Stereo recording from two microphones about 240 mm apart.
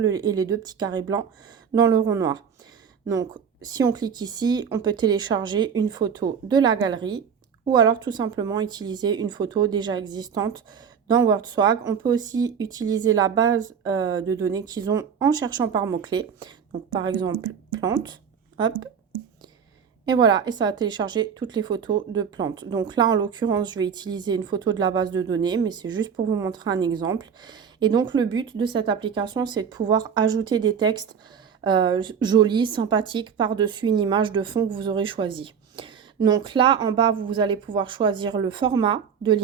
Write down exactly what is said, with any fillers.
et les deux petits carrés blancs dans le rond noir. Donc, si on clique ici, on peut télécharger une photo de la galerie ou alors tout simplement utiliser une photo déjà existante dans WordSwag. On peut aussi utiliser la base euh, de données qu'ils ont en cherchant par mots-clés. Donc, par exemple, plantes. Hop. Et voilà, et ça va télécharger toutes les photos de plantes. Donc là, en l'occurrence, je vais utiliser une photo de la base de données, mais c'est juste pour vous montrer un exemple. Et donc, le but de cette application, c'est de pouvoir ajouter des textes euh, jolis, sympathiques, par-dessus une image de fond que vous aurez choisie. Donc là, en bas, vous allez pouvoir choisir le format de l'image.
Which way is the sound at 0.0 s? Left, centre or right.
Centre.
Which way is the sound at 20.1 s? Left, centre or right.
Centre.